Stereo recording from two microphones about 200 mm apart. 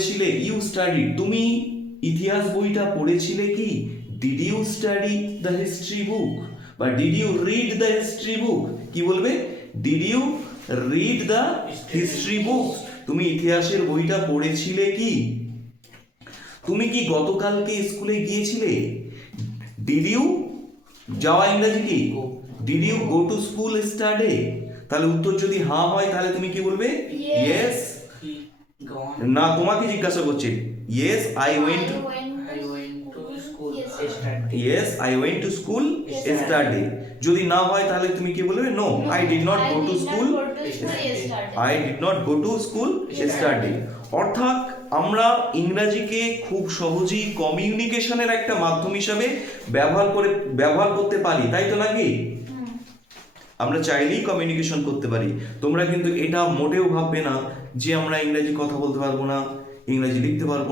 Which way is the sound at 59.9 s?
15° left (ahead or behind).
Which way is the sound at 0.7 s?
25° left (ahead or behind).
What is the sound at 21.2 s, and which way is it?
A man's voice, 20° left (ahead or behind).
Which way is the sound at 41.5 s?
5° left (ahead or behind).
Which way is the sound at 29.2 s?
10° left (ahead or behind).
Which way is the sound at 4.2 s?
20° left (ahead or behind).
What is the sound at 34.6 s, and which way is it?
A man's voice, 10° left (ahead or behind).